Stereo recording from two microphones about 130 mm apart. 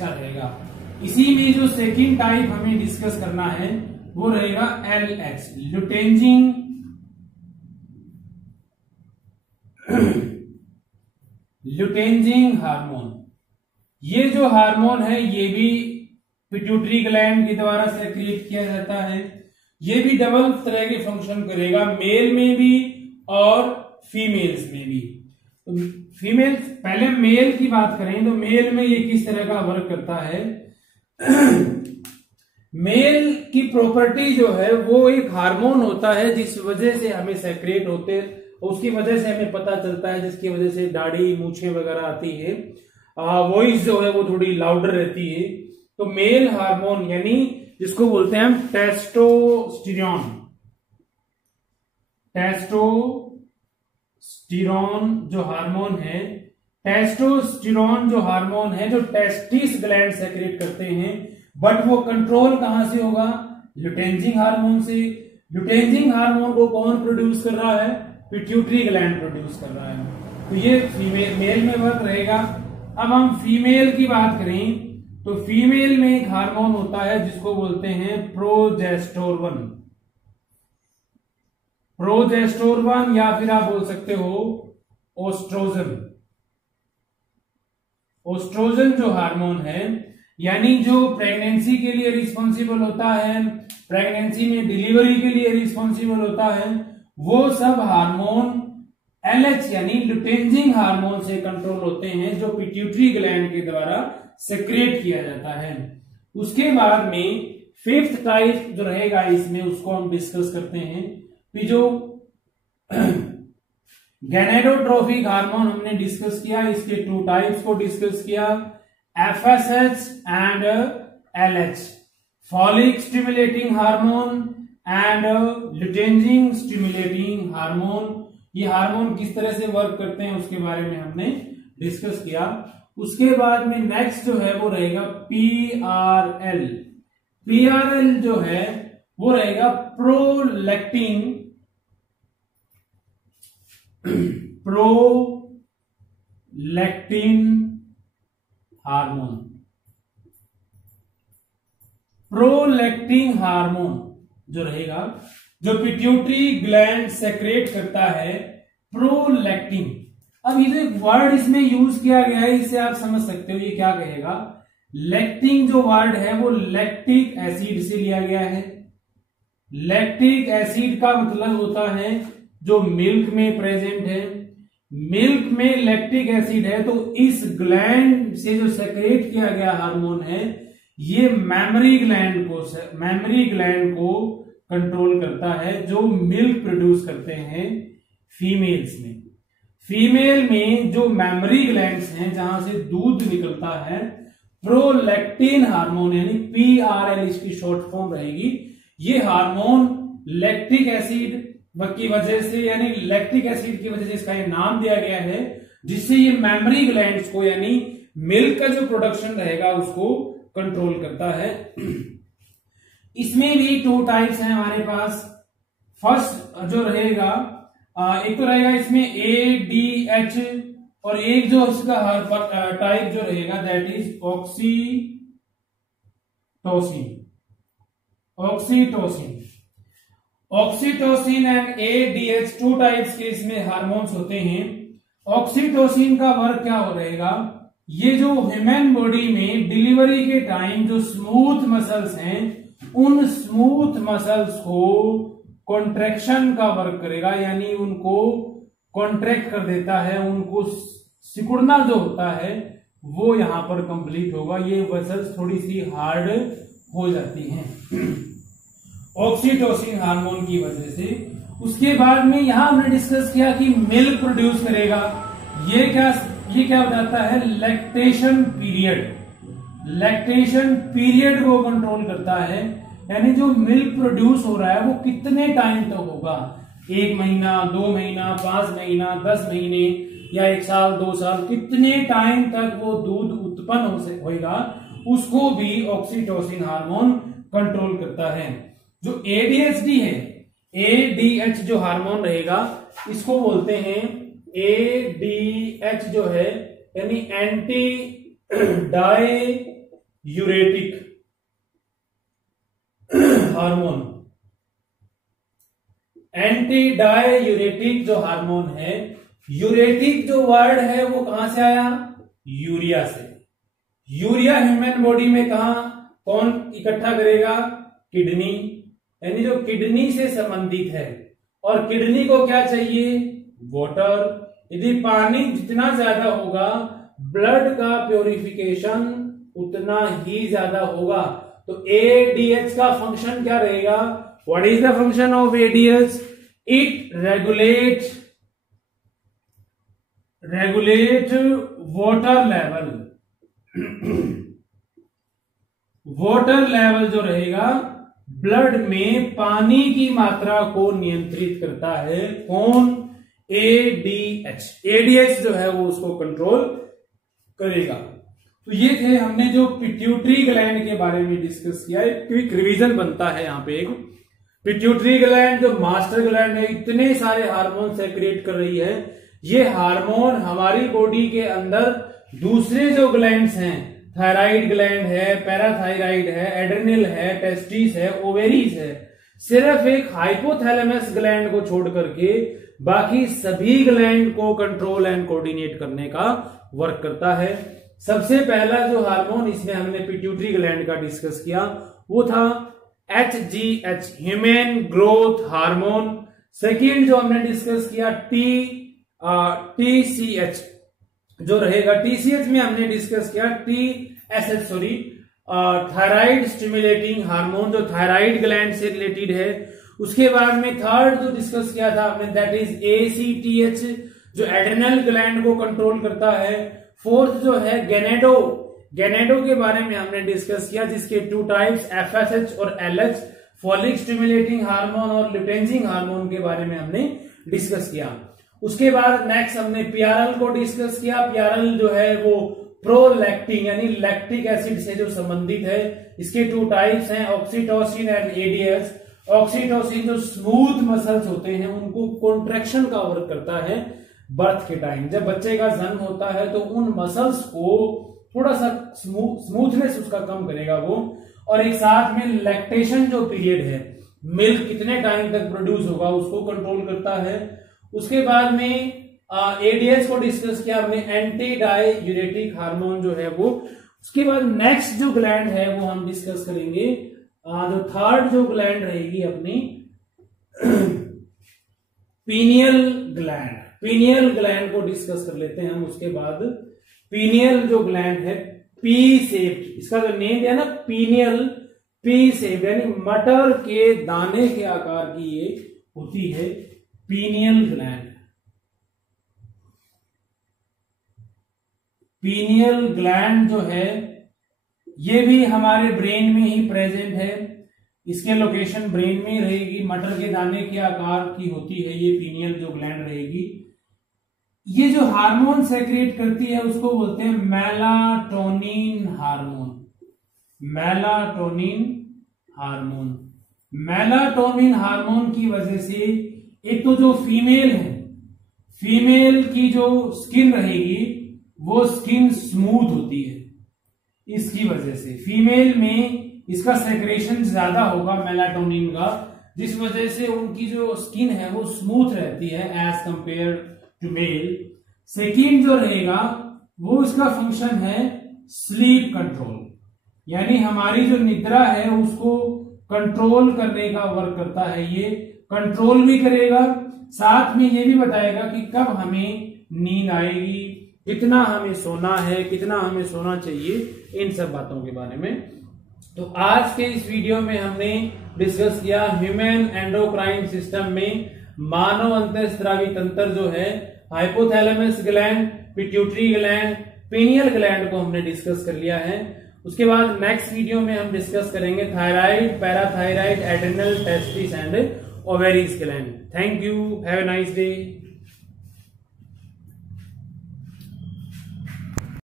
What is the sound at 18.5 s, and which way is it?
Speech, 40° left (ahead or behind).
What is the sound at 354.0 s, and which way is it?
Speech, 20° left (ahead or behind).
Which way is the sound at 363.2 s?
5° right (ahead or behind).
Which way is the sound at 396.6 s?
20° right (ahead or behind).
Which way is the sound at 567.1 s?
10° right (ahead or behind).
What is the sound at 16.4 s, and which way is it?
A man's voice, 15° left (ahead or behind).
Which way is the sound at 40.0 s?
20° right (ahead or behind).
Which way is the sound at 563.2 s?
Centre (ahead or behind).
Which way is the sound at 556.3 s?
10° right (ahead or behind).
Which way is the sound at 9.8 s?
15° left (ahead or behind).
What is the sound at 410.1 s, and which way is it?
A man's voice, 35° right (ahead or behind).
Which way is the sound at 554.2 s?
5° right (ahead or behind).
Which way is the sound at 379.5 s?
10° right (ahead or behind).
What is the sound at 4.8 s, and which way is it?
Speech, 25° left (ahead or behind).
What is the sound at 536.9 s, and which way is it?
A woman's voice, 25° left (ahead or behind).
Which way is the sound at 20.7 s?
55° left (ahead or behind).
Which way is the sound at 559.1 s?
10° right (ahead or behind).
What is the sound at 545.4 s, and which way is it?
A woman's voice, 25° left (ahead or behind).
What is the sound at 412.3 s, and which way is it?
A man's voice, 35° right (ahead or behind).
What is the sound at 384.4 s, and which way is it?
Speech, centre (ahead or behind).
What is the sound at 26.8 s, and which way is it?
Speech, 10° left (ahead or behind).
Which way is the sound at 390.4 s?
20° right (ahead or behind).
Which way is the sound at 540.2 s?
25° left (ahead or behind).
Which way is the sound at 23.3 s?
55° left (ahead or behind).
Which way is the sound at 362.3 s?
20° left (ahead or behind).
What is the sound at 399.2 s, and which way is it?
A man's voice, 30° right (ahead or behind).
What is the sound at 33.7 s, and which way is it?
Speech, 30° left (ahead or behind).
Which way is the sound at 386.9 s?
15° right (ahead or behind).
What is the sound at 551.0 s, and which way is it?
A woman's voice, 35° left (ahead or behind).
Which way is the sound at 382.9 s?
10° right (ahead or behind).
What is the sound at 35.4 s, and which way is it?
Speech, centre (ahead or behind).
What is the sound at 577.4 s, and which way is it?
A man's voice, 15° left (ahead or behind).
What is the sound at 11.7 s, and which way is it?
A man's voice, 15° left (ahead or behind).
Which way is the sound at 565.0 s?
5° left (ahead or behind).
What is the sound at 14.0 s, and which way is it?
A man's voice, 15° left (ahead or behind).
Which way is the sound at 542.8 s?
25° left (ahead or behind).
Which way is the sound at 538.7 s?
25° left (ahead or behind).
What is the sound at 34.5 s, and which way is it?
Speech, 15° left (ahead or behind).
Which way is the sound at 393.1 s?
10° right (ahead or behind).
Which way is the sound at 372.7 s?
Centre (ahead or behind).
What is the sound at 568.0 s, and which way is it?
A man's voice, 10° right (ahead or behind).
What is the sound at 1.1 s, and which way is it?
Speech, 30° left (ahead or behind).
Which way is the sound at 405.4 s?
25° right (ahead or behind).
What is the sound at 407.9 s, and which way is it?
Speech, 15° right (ahead or behind).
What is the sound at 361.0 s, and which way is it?
A man's voice, 40° left (ahead or behind).